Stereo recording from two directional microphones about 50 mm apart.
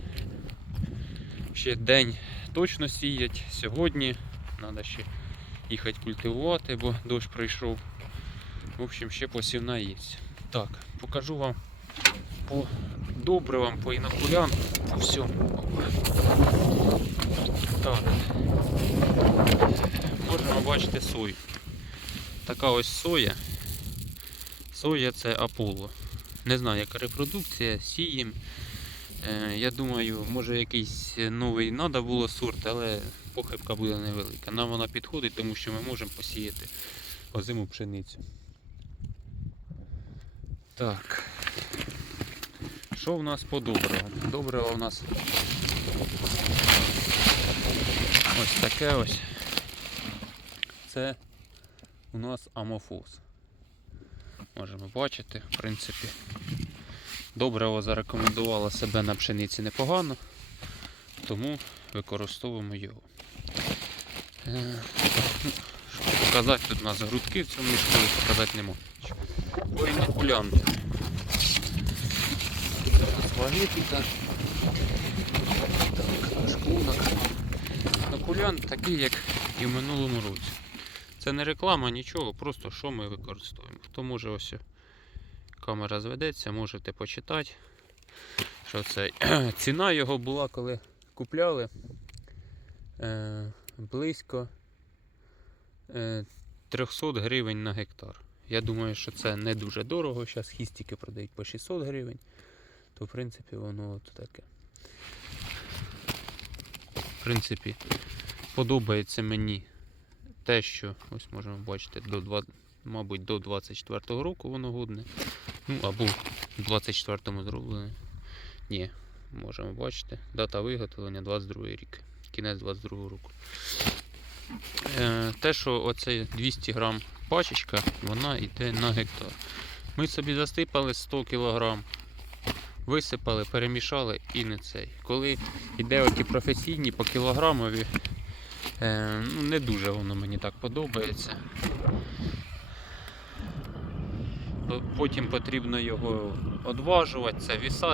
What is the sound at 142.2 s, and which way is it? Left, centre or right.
Vehicle, centre.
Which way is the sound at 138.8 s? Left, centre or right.
Left.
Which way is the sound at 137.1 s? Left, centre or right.
Right.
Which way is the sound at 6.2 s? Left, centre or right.
Left.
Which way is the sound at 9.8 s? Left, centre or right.
Left.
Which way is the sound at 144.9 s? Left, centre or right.
Centre.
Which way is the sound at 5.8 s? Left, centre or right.
Centre.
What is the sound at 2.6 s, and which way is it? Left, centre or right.
Speech, left.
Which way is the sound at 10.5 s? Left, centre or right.
Centre.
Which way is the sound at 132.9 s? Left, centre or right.
Centre.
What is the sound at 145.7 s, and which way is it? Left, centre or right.
Speech, left.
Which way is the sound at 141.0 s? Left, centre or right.
Centre.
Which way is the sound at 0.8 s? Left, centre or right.
Left.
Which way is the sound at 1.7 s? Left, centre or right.
Left.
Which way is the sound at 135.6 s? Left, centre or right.
Right.